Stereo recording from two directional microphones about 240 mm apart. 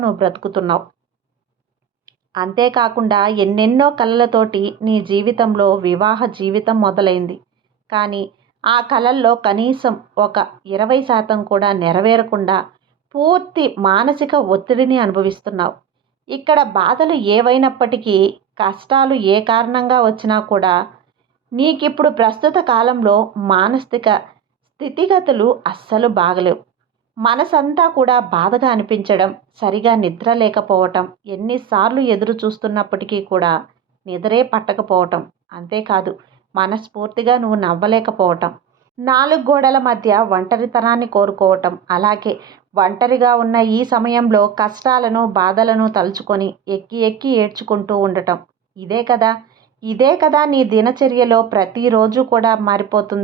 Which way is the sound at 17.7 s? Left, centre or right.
Right.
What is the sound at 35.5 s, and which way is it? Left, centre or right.
A woman's voice, centre.